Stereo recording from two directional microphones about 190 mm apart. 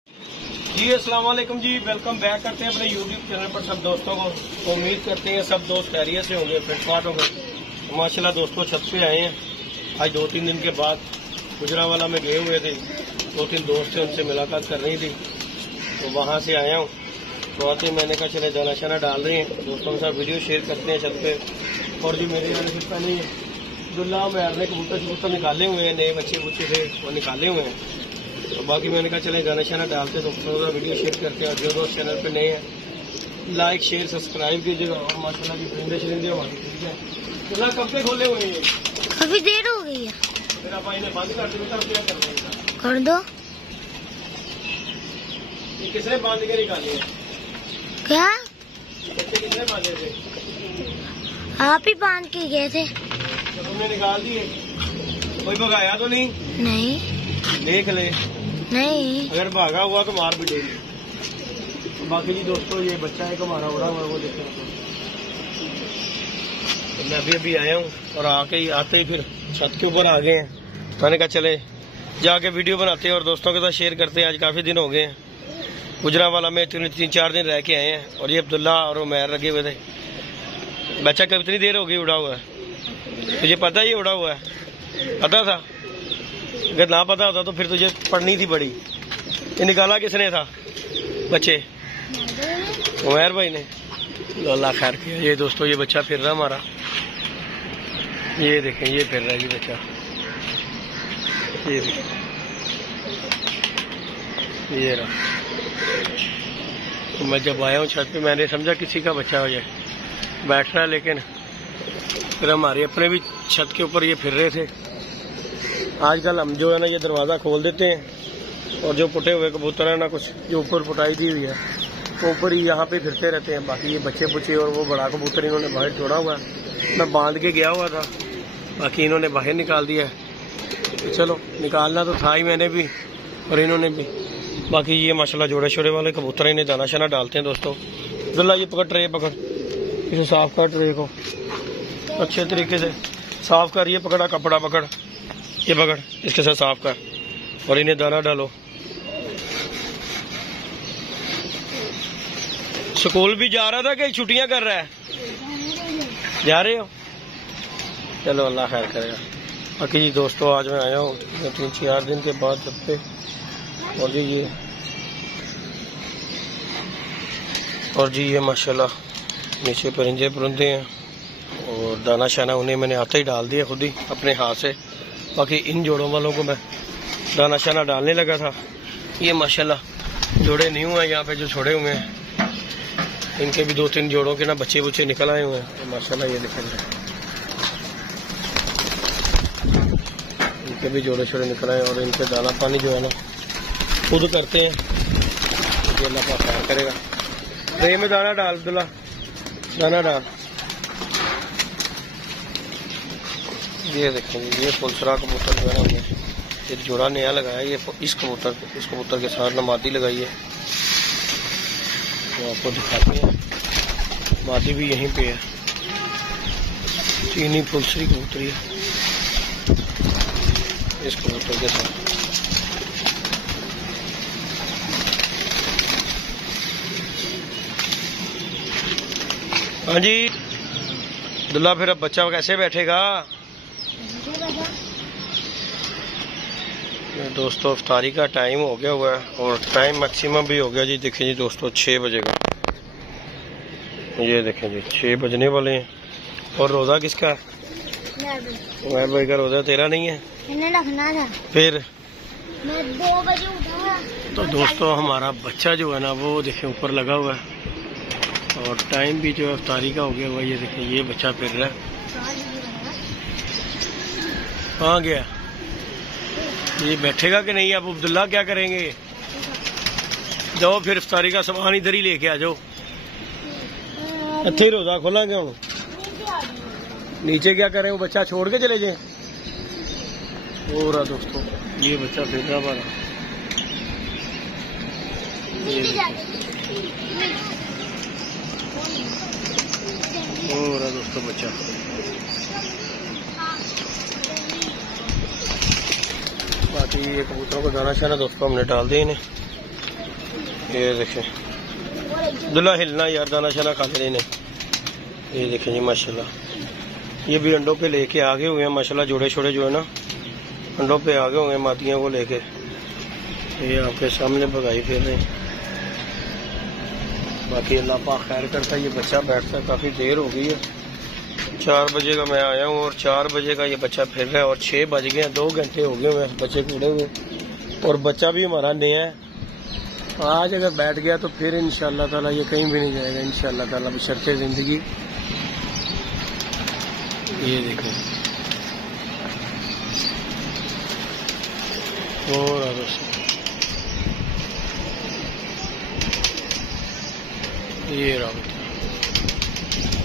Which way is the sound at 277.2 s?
20° right (ahead or behind).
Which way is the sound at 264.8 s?
Centre (ahead or behind).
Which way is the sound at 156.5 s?
5° left (ahead or behind).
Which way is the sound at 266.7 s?
Centre (ahead or behind).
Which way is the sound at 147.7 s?
10° right (ahead or behind).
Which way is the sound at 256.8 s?
5° right (ahead or behind).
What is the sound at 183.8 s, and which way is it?
Speech, 5° left (ahead or behind).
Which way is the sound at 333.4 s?
20° right (ahead or behind).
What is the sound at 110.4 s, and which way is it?
Speech, 10° left (ahead or behind).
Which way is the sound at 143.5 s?
15° left (ahead or behind).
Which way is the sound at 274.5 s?
35° right (ahead or behind).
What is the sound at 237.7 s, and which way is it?
Speech, 5° left (ahead or behind).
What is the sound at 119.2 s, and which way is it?
Speech, 10° right (ahead or behind).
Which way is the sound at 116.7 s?
25° right (ahead or behind).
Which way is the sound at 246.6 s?
15° right (ahead or behind).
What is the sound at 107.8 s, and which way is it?
Speech, 20° right (ahead or behind).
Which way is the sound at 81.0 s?
5° left (ahead or behind).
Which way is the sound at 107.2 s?
Centre (ahead or behind).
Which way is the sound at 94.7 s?
5° left (ahead or behind).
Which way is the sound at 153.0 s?
Centre (ahead or behind).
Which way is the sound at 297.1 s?
15° right (ahead or behind).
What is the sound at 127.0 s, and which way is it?
Speech, 15° right (ahead or behind).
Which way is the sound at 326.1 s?
30° right (ahead or behind).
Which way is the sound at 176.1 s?
5° left (ahead or behind).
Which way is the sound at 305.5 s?
10° right (ahead or behind).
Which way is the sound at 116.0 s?
20° right (ahead or behind).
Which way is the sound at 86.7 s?
10° left (ahead or behind).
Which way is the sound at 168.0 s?
5° right (ahead or behind).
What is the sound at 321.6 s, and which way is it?
Speech, 10° right (ahead or behind).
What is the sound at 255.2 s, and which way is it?
Speech, 20° right (ahead or behind).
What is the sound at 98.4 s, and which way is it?
Speech, 15° left (ahead or behind).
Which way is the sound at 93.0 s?
10° left (ahead or behind).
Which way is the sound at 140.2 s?
30° left (ahead or behind).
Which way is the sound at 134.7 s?
10° left (ahead or behind).